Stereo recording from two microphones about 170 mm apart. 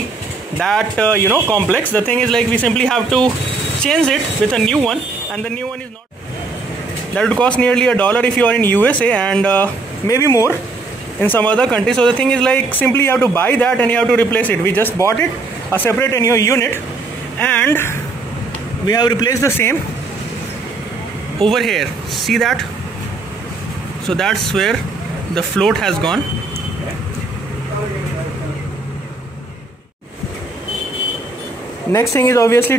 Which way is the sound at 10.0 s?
20° left (ahead or behind).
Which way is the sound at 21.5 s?
Centre (ahead or behind).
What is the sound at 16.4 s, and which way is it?
Speech, 15° left (ahead or behind).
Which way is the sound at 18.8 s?
25° left (ahead or behind).